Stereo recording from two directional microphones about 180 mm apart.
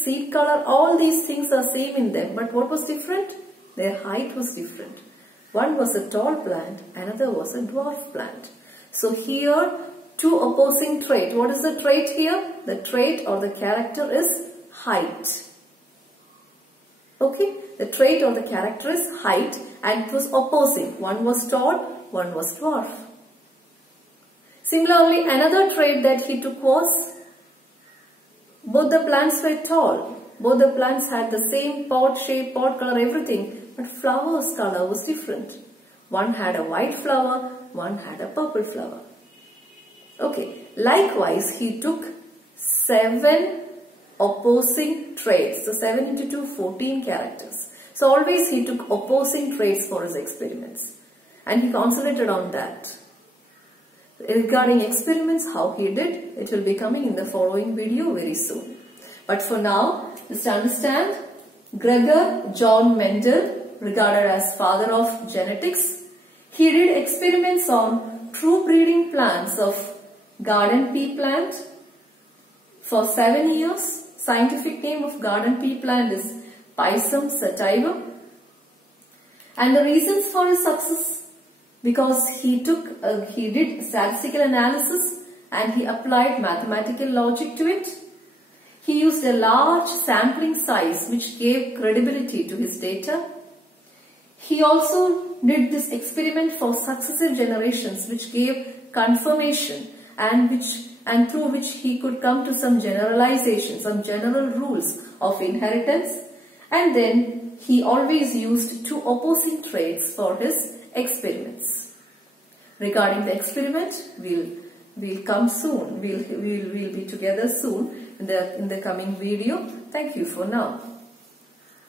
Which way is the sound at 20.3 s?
10° left (ahead or behind).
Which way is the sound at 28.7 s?
10° left (ahead or behind).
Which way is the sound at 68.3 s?
10° left (ahead or behind).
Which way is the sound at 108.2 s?
10° left (ahead or behind).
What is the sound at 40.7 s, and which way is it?
A woman's voice, 10° left (ahead or behind).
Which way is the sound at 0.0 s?
10° left (ahead or behind).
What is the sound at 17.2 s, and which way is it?
A woman's voice, 10° left (ahead or behind).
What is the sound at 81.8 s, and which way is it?
A woman's voice, 15° left (ahead or behind).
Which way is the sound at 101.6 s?
10° left (ahead or behind).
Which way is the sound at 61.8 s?
15° left (ahead or behind).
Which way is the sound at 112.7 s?
10° left (ahead or behind).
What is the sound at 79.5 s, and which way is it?
A woman's voice, 10° left (ahead or behind).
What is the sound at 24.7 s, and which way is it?
A woman's voice, 10° left (ahead or behind).